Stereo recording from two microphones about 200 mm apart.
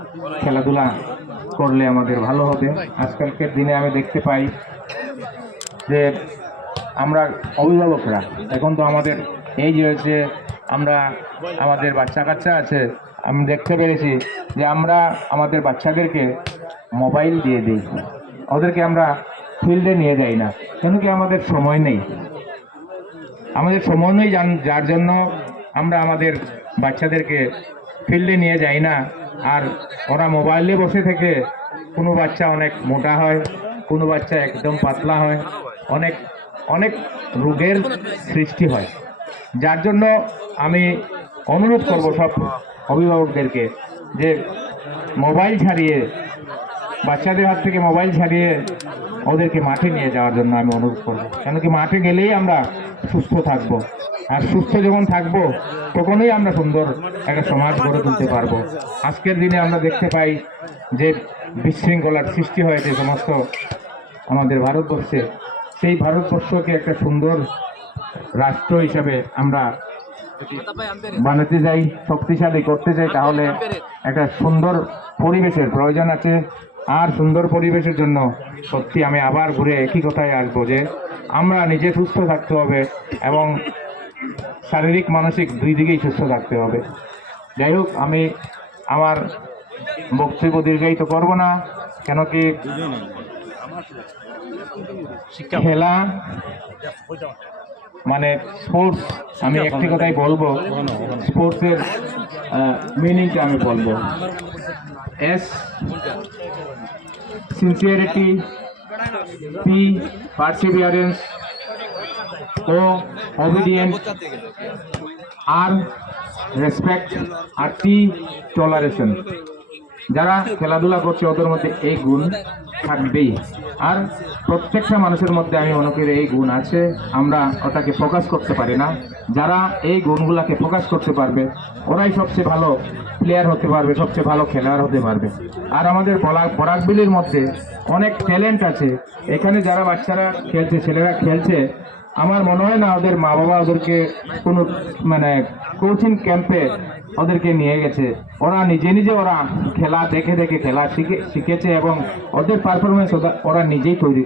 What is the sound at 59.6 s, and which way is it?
A man's voice, 50° right (ahead or behind).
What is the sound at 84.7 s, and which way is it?
Speech, 40° left (ahead or behind).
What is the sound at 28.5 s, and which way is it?
A man's voice, 45° left (ahead or behind).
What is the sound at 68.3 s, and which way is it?
Speech, 35° left (ahead or behind).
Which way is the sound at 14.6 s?
30° right (ahead or behind).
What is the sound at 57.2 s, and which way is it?
Speech, 50° left (ahead or behind).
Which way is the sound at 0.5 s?
45° left (ahead or behind).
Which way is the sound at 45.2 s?
40° left (ahead or behind).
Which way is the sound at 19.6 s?
25° left (ahead or behind).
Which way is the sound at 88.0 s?
20° left (ahead or behind).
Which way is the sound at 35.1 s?
40° left (ahead or behind).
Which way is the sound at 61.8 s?
45° left (ahead or behind).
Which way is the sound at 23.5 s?
45° left (ahead or behind).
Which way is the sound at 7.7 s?
30° right (ahead or behind).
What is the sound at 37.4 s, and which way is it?
A man's voice, 50° left (ahead or behind).